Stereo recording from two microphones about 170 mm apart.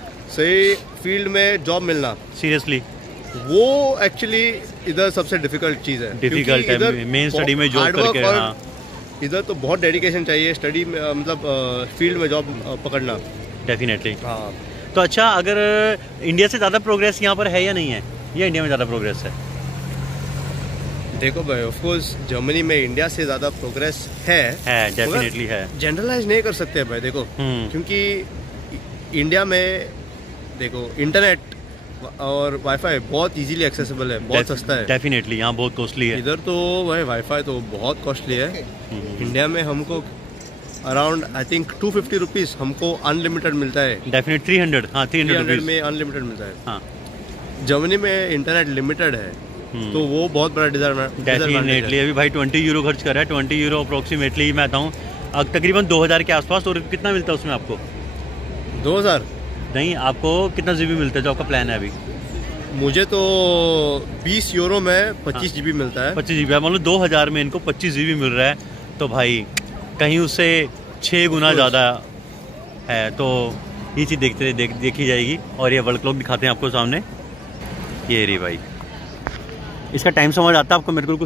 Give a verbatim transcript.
सही फील्ड में जॉब मिलना सीरियसली वो एक्चुअली इधर सबसे डिफिकल्ट चीज़ है। डिफिकल्ट है मेन स्टडी में जॉब करके। हाँ। इधर तो बहुत डेडिकेशन चाहिए स्टडी में, मतलब फील्ड में जॉब पकड़ना। डेफिनेटली। हाँ। तो अच्छा, अगर इंडिया से ज़्यादा प्रोग्रेस यहाँ पर है या नहीं है, या इंडिया में ज़्यादा प्रोग्रेस है? देखो भाई, ऑफ कोर्स जर्मनी में इंडिया से ज़्यादा प्रोग्रेस है, है डेफिनेटली है। जनरलाइज नहीं कर सकते भाई, देखो क्योंकि इंडिया में देखो इंटरनेट और वाईफाई बहुत इजीली एक्सेसिबल है, बहुत सस्ता है। डेफिनेटली यहाँ बहुत कॉस्टली है। इधर तो भाई वाईफाई तो बहुत कॉस्टली है। इंडिया में हमको around I think to fifty rupees हमको अनलिमिटेड मिलता है। डेफिनेट थ्री हंड्रेड हाँ थ्री हंड्रेड में अनलिमिटेड मिलता है। हाँ। जर्मनी में इंटरनेट लिमिटेड है, तो वो बहुत बड़ा डिसएडवांटेज। डेफिनेटली अभी भाई ट्वेंटी यूरो खर्च कर रहा है, ट्वेंटी यूरो अप्रोक्सीमेटली मैं बताऊँ तकरीबन दो हज़ार के आसपास। और कितना मिलता है उसमें आपको? दो हज़ार नहीं, आपको कितना जीबी मिलता है जो आपका प्लान है अभी? मुझे तो बीस यूरो में पच्चीस जीबी मिलता है। पच्चीस जीबी मतलब दो हज़ार में इनको पच्चीस जीबी मिल रहा है, तो भाई कहीं उससे छः गुना ज़्यादा है। तो ये चीज़ देखते देख देखी जाएगी। और ये वर्ल्ड क्लॉक दिखाते हैं आपको सामने, ये रही भाई। इसका टाइम समझ आता है आपको? मेरे को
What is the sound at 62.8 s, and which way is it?
Speech, 30° left (ahead or behind).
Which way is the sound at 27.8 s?
30° left (ahead or behind).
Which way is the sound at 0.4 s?
25° left (ahead or behind).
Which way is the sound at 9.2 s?
25° left (ahead or behind).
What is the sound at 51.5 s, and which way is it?
A man's voice, centre (ahead or behind).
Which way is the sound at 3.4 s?
30° left (ahead or behind).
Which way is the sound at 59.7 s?
Centre (ahead or behind).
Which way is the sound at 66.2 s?
5° right (ahead or behind).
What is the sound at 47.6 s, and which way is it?
Speech, 30° left (ahead or behind).